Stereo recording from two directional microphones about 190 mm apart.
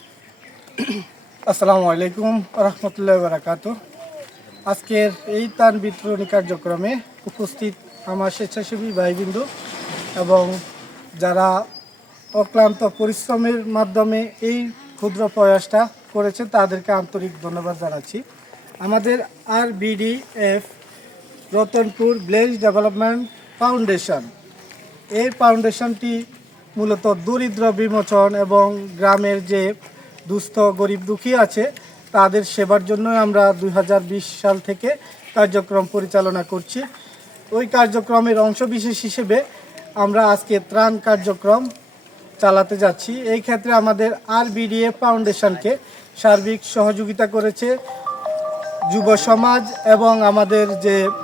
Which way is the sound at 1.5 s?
5° right (ahead or behind).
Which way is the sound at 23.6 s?
Centre (ahead or behind).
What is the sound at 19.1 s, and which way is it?
Speech, 70° right (ahead or behind).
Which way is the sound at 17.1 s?
10° right (ahead or behind).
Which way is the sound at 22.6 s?
10° right (ahead or behind).